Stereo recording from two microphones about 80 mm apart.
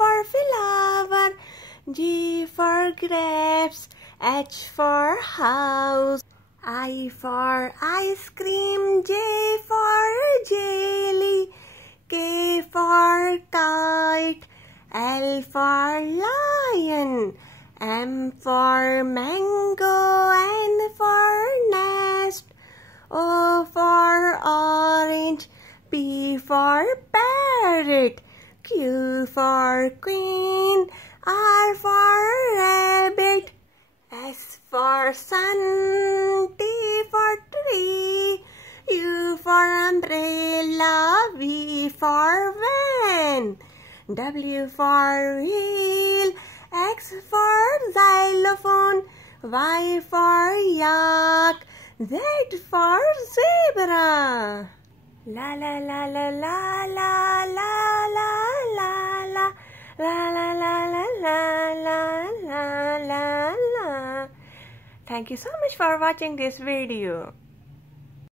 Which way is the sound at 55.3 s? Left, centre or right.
Left.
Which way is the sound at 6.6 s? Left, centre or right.
Left.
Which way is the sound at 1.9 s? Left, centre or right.
Left.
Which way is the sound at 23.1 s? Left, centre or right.
Left.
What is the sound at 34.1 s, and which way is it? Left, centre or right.
Female singing, left.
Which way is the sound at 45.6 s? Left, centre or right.
Left.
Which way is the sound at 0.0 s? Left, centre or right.
Left.